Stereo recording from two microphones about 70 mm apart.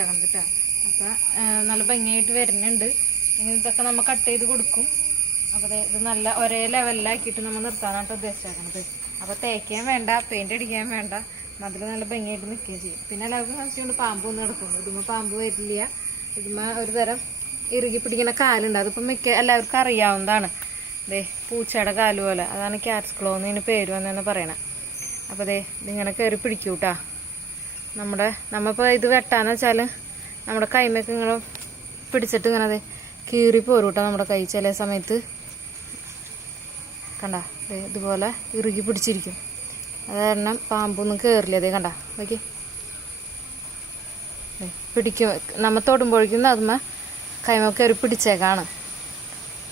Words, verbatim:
കേട്ടോ. അപ്പം നല്ല ഭംഗിയായിട്ട് വരുന്നുണ്ട്. ഇതൊക്കെ നമ്മൾ കട്ട് ചെയ്ത് കൊടുക്കും. അപ്പോൾ ഇത് നല്ല ഒരേ ലെവലിലാക്കിയിട്ട് നമ്മൾ നിർത്താനായിട്ട് ഉദ്ദേശിച്ചേക്കണത്. അപ്പോൾ തേക്കാൻ വേണ്ട, പെയിൻ്റ് അടിക്കാൻ വേണ്ട, മതിൽ നല്ല ഭംഗിയായിട്ട് നിൽക്കുകയും ചെയ്യും. പിന്നെ എല്ലാവർക്കും സംശയം കൊണ്ട് പാമ്പൊന്നും നടക്കുന്നു. ഇതുമ്പോൾ പാമ്പ് വരില്ല. ഇതുമ്പോൾ ഒരു തരം ഇറുകി പിടിക്കുന്ന കാലുണ്ട്. അതിപ്പോൾ മിക്ക എല്ലാവർക്കും അറിയാവുന്നതാണ്. ദേ പൂച്ചയുടെ കാല് പോലെ, അതാണ് ക്യാറ്റ്സ് ക്ലോ എന്നതിന് പേര് വന്നെന്ന് പറയണേ. അപ്പോൾ ദേ ഇതിങ്ങനെ കയറി പിടിക്കും കേട്ടോ. നമ്മുടെ നമ്മളിപ്പോൾ ഇത് വെട്ടാന്ന് വെച്ചാൽ നമ്മുടെ കൈമൊക്കെ ഇങ്ങനെ പിടിച്ചിട്ട് ഇങ്ങനെ അതെ കീറി പോരും കേട്ടോ നമ്മുടെ കൈ. ചില സമയത്ത് കണ്ട ഇതുപോലെ ഇറുകി പിടിച്ചിരിക്കും. അത് കാരണം പാമ്പൊന്നും കയറില്ല. അതേ കണ്ട നോക്കി പിടിക്കും. നമ്മ തൊടുമ്പോഴേക്കും അതുമ്മ കൈമ കയറി പിടിച്ചേക്കാണ്.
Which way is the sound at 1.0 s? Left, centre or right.
Right.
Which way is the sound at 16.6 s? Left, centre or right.
Right.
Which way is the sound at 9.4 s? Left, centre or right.
Right.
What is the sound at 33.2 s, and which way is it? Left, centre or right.
Speech, right.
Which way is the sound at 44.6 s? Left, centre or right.
Right.